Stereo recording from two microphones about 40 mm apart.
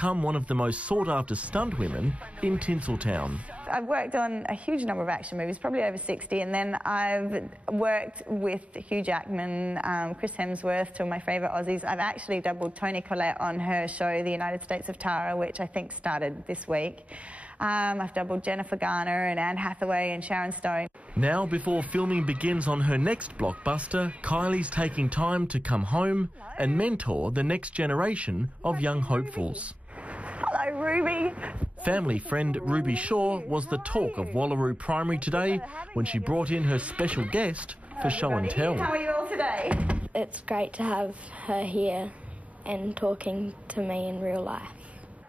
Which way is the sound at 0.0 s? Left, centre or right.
Right.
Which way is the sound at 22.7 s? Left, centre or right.
Right.